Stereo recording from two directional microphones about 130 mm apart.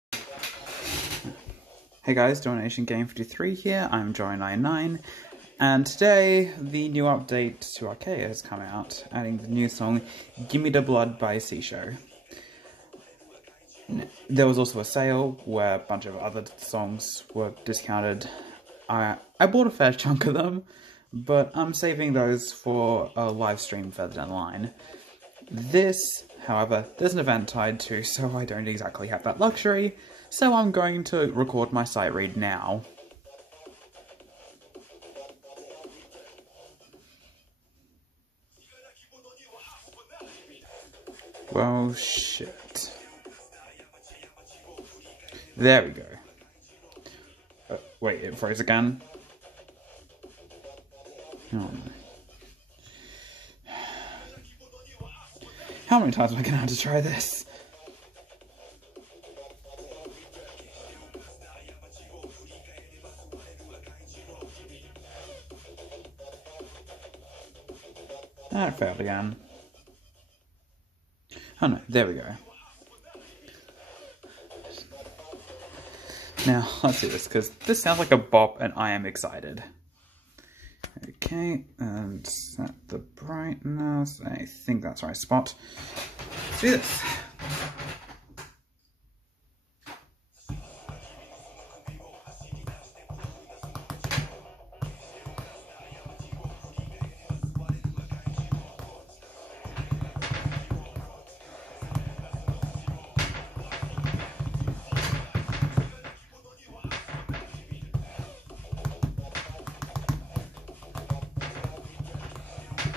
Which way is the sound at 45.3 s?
30° right (ahead or behind).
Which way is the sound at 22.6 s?
45° right (ahead or behind).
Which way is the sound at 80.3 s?
20° right (ahead or behind).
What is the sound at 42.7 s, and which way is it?
Music, 30° right (ahead or behind).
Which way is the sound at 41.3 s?
15° left (ahead or behind).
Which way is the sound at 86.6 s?
Centre (ahead or behind).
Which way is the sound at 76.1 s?
30° right (ahead or behind).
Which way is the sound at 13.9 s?
40° right (ahead or behind).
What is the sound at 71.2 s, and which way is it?
Speech, 45° right (ahead or behind).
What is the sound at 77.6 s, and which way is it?
Speech, 20° right (ahead or behind).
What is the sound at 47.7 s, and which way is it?
Speech, 40° right (ahead or behind).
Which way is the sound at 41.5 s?
30° right (ahead or behind).